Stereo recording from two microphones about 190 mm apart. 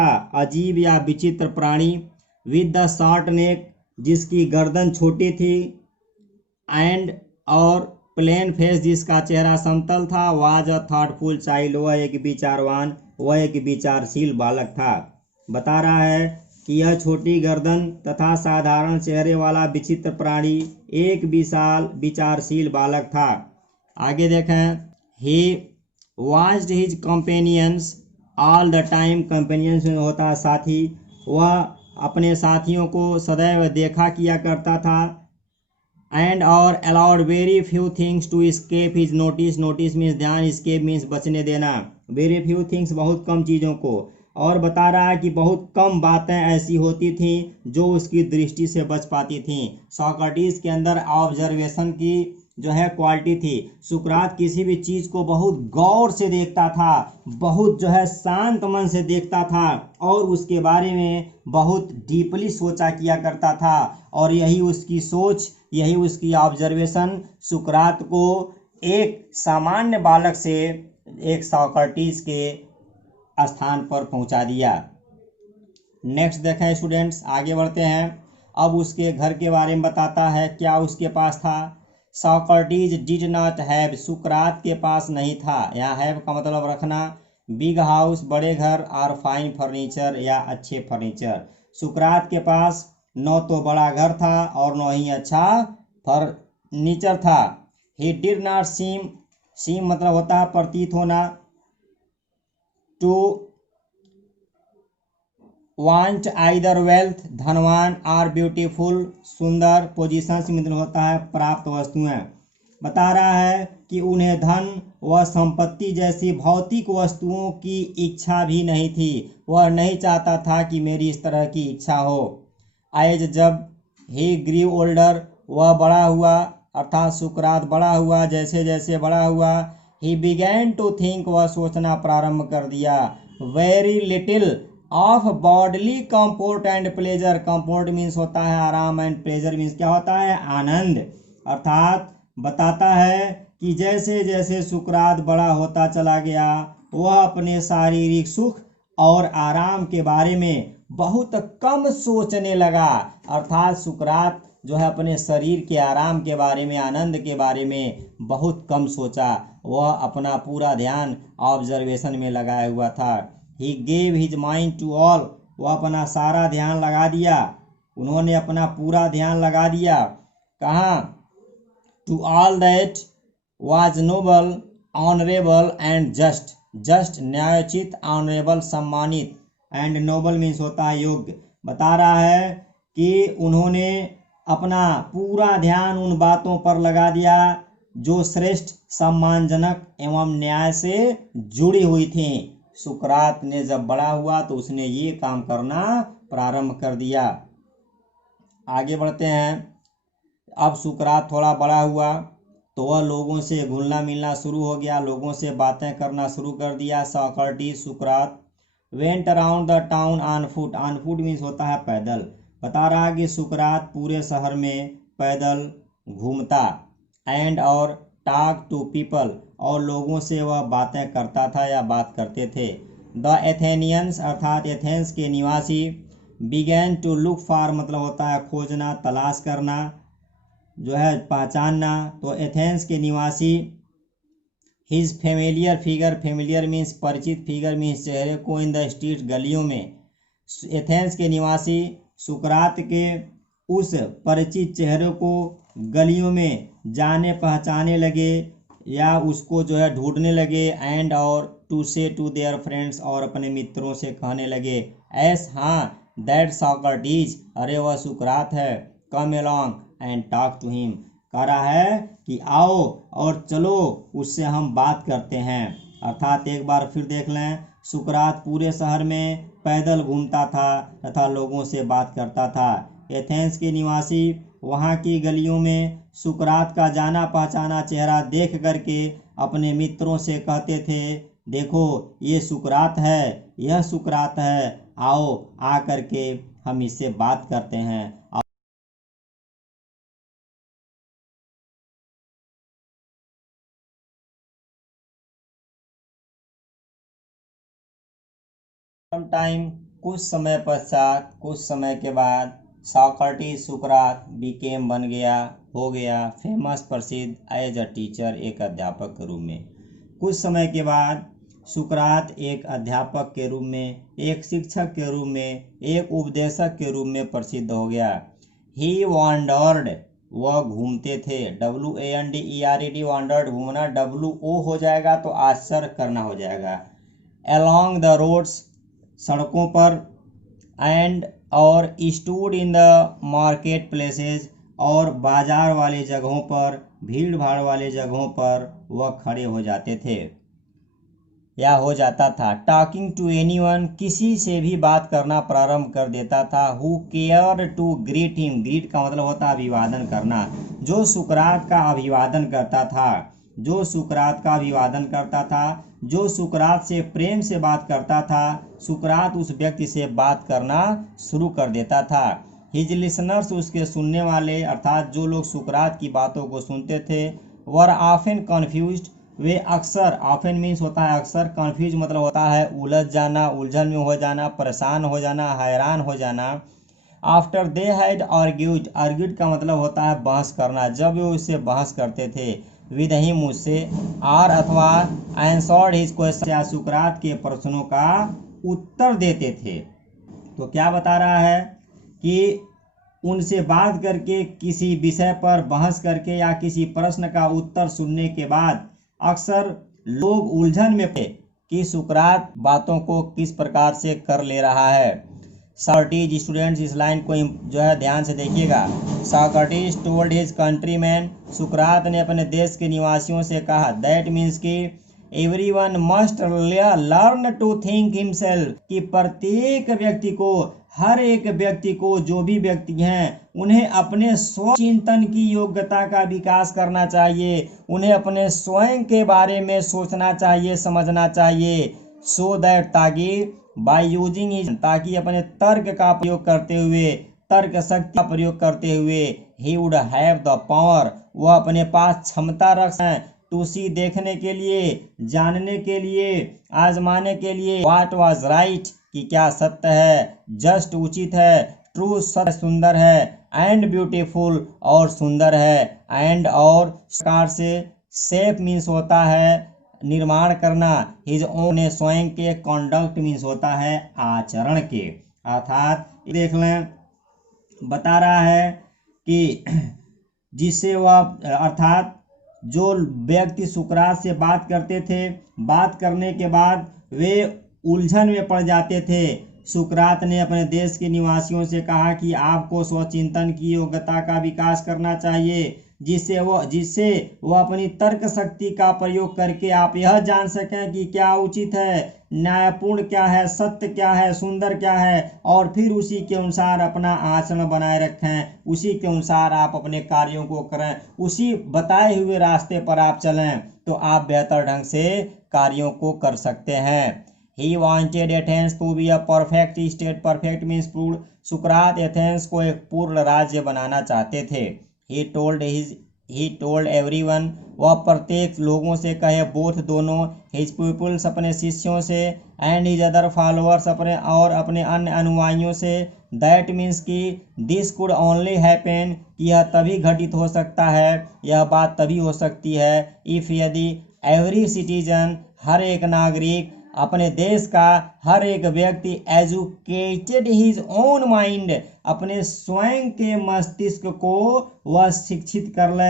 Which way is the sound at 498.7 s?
40° right (ahead or behind).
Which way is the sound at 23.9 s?
40° right (ahead or behind).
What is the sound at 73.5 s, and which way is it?
Speech, 30° right (ahead or behind).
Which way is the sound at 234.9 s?
35° right (ahead or behind).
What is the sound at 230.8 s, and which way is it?
Speech, 40° right (ahead or behind).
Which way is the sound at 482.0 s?
30° right (ahead or behind).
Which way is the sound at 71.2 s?
10° right (ahead or behind).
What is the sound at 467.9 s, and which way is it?
Speech, 45° right (ahead or behind).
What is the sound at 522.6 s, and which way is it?
Speech, 35° right (ahead or behind).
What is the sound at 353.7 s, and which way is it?
Speech, 45° right (ahead or behind).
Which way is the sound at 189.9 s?
35° right (ahead or behind).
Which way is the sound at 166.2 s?
35° right (ahead or behind).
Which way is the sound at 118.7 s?
30° right (ahead or behind).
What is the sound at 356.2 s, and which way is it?
Speech, 45° right (ahead or behind).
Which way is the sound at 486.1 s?
45° right (ahead or behind).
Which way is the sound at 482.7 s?
50° right (ahead or behind).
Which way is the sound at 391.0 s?
30° right (ahead or behind).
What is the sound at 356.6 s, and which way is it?
Speech, 35° right (ahead or behind).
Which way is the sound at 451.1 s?
30° right (ahead or behind).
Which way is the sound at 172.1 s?
30° right (ahead or behind).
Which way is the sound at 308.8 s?
35° right (ahead or behind).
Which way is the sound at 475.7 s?
40° right (ahead or behind).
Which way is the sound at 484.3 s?
30° right (ahead or behind).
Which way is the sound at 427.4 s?
35° right (ahead or behind).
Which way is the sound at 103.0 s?
30° right (ahead or behind).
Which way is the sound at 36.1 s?
40° right (ahead or behind).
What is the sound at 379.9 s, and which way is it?
Speech, 40° right (ahead or behind).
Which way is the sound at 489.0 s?
45° right (ahead or behind).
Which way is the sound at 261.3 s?
35° right (ahead or behind).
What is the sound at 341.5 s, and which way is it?
Speech, 35° right (ahead or behind).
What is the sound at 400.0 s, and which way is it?
Speech, 45° right (ahead or behind).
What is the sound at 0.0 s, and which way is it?
Speech, 40° right (ahead or behind).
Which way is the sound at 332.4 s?
35° right (ahead or behind).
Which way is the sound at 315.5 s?
35° right (ahead or behind).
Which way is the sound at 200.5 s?
30° right (ahead or behind).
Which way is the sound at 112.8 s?
35° right (ahead or behind).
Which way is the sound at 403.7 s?
35° right (ahead or behind).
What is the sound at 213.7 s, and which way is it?
Speech, 35° right (ahead or behind).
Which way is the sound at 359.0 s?
45° right (ahead or behind).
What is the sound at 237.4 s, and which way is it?
Speech, 30° right (ahead or behind).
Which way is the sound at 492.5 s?
40° right (ahead or behind).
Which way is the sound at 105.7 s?
30° right (ahead or behind).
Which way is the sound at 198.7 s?
25° right (ahead or behind).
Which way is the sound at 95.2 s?
30° right (ahead or behind).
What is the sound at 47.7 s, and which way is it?
Speech, 45° right (ahead or behind).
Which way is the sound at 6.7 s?
40° right (ahead or behind).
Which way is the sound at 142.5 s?
35° right (ahead or behind).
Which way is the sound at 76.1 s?
35° right (ahead or behind).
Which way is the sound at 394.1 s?
40° right (ahead or behind).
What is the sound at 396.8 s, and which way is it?
Speech, 40° right (ahead or behind).